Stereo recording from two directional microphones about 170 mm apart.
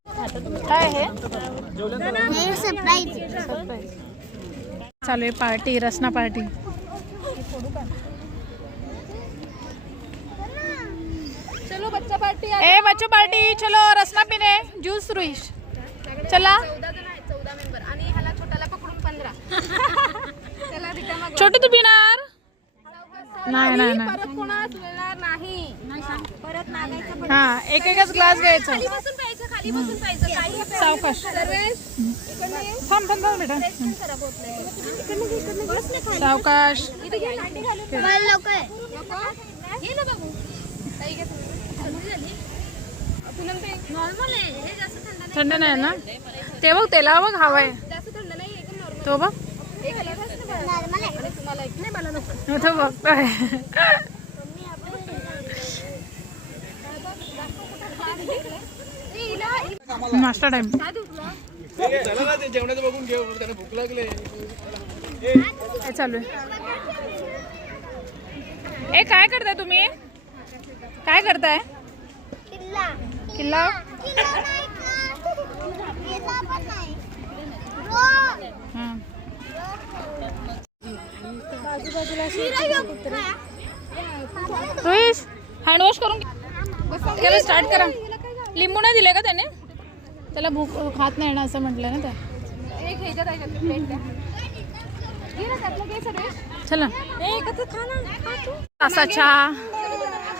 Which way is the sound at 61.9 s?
90° right.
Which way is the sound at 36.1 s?
35° right (ahead or behind).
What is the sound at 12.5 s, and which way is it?
Speech, 15° right (ahead or behind).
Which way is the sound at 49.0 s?
20° right (ahead or behind).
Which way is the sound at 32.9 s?
40° right (ahead or behind).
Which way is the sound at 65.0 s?
90° right.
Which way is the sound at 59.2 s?
5° right (ahead or behind).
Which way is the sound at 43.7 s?
90° right.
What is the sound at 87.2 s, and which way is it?
A woman's voice, 25° right (ahead or behind).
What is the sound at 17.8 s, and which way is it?
Vehicle, 85° right.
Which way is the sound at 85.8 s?
35° right (ahead or behind).